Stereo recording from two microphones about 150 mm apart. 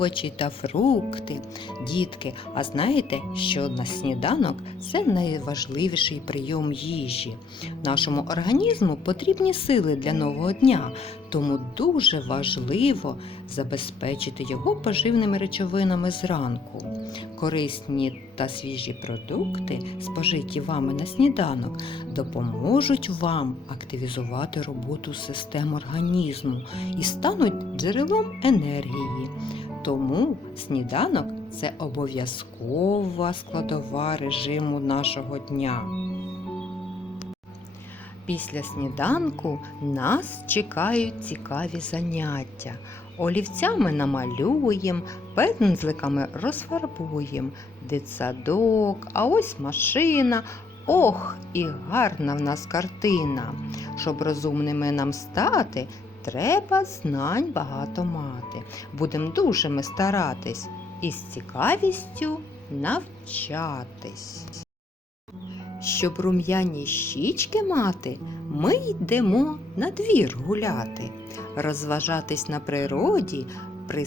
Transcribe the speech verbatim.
овочі та фрукти. Дітки, а знаєте, що на сніданок – це найважливіший прийом їжі. Нашому організму потрібні сили для нового дня, тому дуже важливо забезпечити його поживними речовинами зранку. Корисні та свіжі продукти, спожиті вами на сніданок, допоможуть вам активізувати роботу систем організму і стануть джерелом енергії. Тому сніданок – це обов'язкова складова режиму нашого дня. Після сніданку нас чекають цікаві заняття. Олівцями намалюємо, пензликами розфарбуємо. Дитсадок, а ось машина. Ох, і гарна в нас картина. Щоб розумними нам стати, треба знань багато мати. Будемо дуже ми старатись і з цікавістю навчатись. Щоб рум'яні щічки мати, ми йдемо на двір гуляти. Розважатись на природі при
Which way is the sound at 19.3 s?
40° left (ahead or behind).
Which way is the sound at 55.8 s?
20° left (ahead or behind).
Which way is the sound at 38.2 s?
10° left (ahead or behind).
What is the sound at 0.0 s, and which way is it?
A woman's voice, 35° left (ahead or behind).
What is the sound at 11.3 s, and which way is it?
A woman's voice, 30° left (ahead or behind).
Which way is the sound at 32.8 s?
45° left (ahead or behind).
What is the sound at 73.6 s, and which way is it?
Music, 15° left (ahead or behind).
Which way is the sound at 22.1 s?
30° left (ahead or behind).